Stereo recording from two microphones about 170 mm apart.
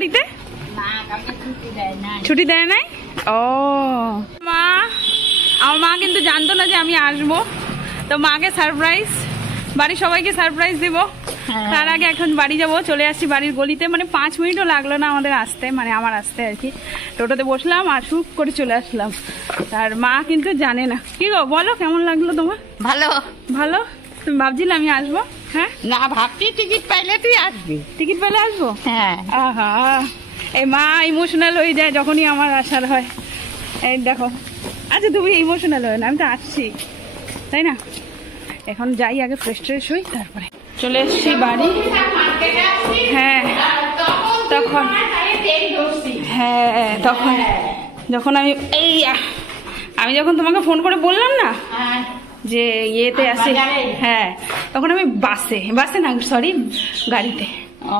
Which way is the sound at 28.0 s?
20° right (ahead or behind).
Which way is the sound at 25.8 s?
35° left (ahead or behind).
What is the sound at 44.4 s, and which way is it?
A woman's voice, 5° left (ahead or behind).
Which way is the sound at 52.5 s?
5° left (ahead or behind).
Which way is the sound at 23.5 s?
10° right (ahead or behind).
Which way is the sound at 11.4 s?
25° left (ahead or behind).